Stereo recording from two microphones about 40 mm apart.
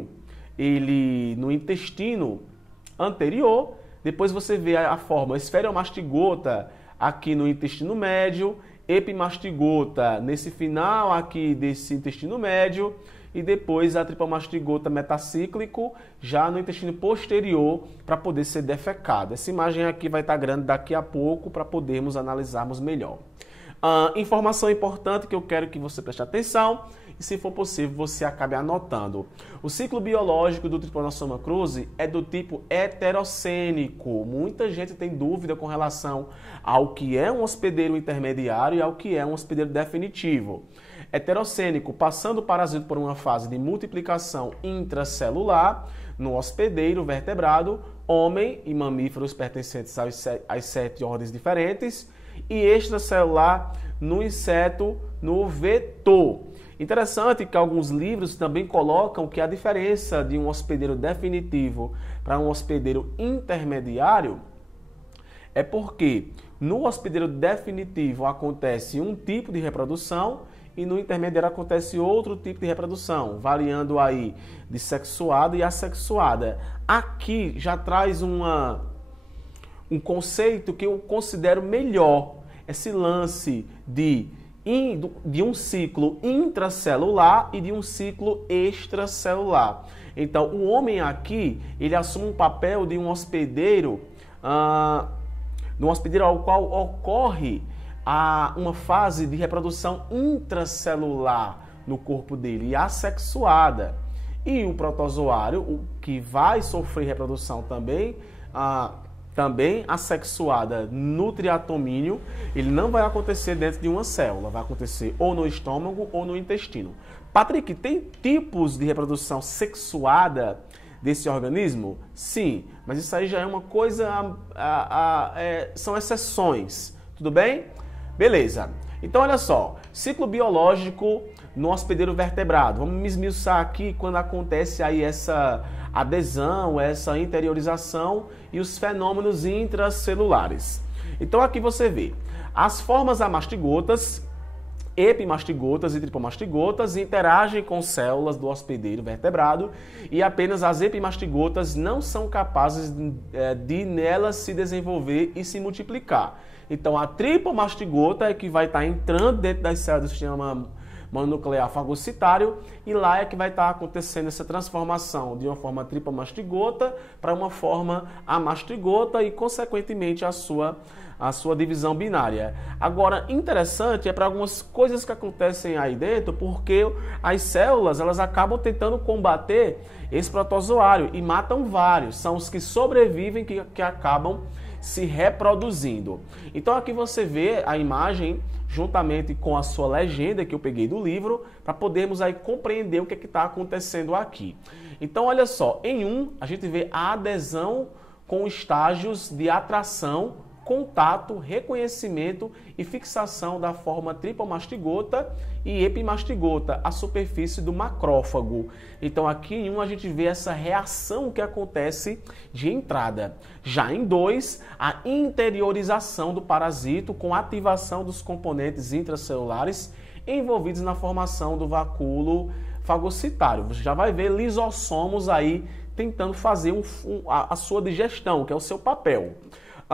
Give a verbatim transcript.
ele no intestino anterior, depois você vê a forma esferomastigota aqui no intestino médio, epimastigota nesse final aqui desse intestino médio e depois a tripomastigota metacíclico já no intestino posterior para poder ser defecado. Essa imagem aqui vai estar grande daqui a pouco para podermos analisarmos melhor. Uh, informação importante que eu quero que você preste atenção e, se for possível, você acabe anotando. O ciclo biológico do Trypanosoma cruzi é do tipo heterocênico. Muita gente tem dúvida com relação ao que é um hospedeiro intermediário e ao que é um hospedeiro definitivo. Heterocênico, passando o parasito por uma fase de multiplicação intracelular no hospedeiro vertebrado, homem e mamíferos pertencentes às sete ordens diferentes, e extracelular no inseto, no vetor. Interessante que alguns livros também colocam que a diferença de um hospedeiro definitivo para um hospedeiro intermediário é porque no hospedeiro definitivo acontece um tipo de reprodução e no intermediário acontece outro tipo de reprodução, variando aí de sexuada e assexuada. Aqui já traz uma... um conceito que eu considero melhor, esse lance de, de um ciclo intracelular e de um ciclo extracelular. Então, o homem aqui, ele assume um papel de um hospedeiro, ah, de um hospedeiro ao qual ocorre a, uma fase de reprodução intracelular no corpo dele, assexuada. E o protozoário, o que vai sofrer reprodução também, ah, também assexuada no triatomínio, ele não vai acontecer dentro de uma célula, vai acontecer ou no estômago ou no intestino. Patrick, tem tipos de reprodução sexuada desse organismo? Sim, mas isso aí já é uma coisa, a, a, a, é, são exceções, tudo bem? Beleza, então olha só, ciclo biológico no hospedeiro vertebrado. Vamos me esmiuçar aqui quando acontece aí essa adesão, essa interiorização e os fenômenos intracelulares. Então aqui você vê as formas amastigotas, epimastigotas e tripomastigotas interagem com células do hospedeiro vertebrado e apenas as epimastigotas não são capazes de, de nelas se desenvolver e se multiplicar. Então a tripomastigota é que vai estar entrando dentro das células do sistema mononuclear fagocitário e lá é que vai estar acontecendo essa transformação de uma forma tripomastigota para uma forma amastigota e, consequentemente, a sua, a sua divisão binária. Agora, interessante é para algumas coisas que acontecem aí dentro, porque as células elas acabam tentando combater esse protozoário e matam vários. São os que sobrevivem que, que acabam se reproduzindo. Então aqui você vê a imagem juntamente com a sua legenda que eu peguei do livro para podermos aí compreender o que é que está acontecendo aqui. Então olha só, em um a gente vê a adesão com estágios de atração, contato, reconhecimento e fixação da forma tripomastigota e epimastigota, a superfície do macrófago. Então aqui em um a gente vê essa reação que acontece de entrada. Já em dois, a interiorização do parasito com ativação dos componentes intracelulares envolvidos na formação do vacúolo fagocitário. Você já vai ver lisossomos aí tentando fazer um, um, a, a sua digestão, que é o seu papel.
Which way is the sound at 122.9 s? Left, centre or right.
Centre.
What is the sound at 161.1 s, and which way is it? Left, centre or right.
Speech, centre.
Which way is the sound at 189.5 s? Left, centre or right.
Right.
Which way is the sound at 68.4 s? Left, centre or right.
Centre.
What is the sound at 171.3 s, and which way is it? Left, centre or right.
Speech, centre.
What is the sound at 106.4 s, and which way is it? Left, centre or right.
Speech, right.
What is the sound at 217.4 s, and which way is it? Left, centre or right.
Speech, centre.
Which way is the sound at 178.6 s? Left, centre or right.
Centre.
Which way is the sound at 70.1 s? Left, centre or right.
Centre.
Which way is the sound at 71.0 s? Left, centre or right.
Left.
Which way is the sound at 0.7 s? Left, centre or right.
Centre.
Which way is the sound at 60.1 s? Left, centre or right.
Centre.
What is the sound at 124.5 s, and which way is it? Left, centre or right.
Speech, centre.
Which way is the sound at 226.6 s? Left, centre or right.
Right.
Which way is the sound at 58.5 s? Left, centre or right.
Centre.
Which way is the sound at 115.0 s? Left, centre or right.
Centre.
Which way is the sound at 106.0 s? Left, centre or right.
Right.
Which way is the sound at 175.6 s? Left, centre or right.
Centre.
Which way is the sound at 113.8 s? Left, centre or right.
Centre.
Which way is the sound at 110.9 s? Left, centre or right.
Centre.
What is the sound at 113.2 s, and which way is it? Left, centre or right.
Speech, centre.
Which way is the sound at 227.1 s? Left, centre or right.
Centre.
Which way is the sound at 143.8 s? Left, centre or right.
Centre.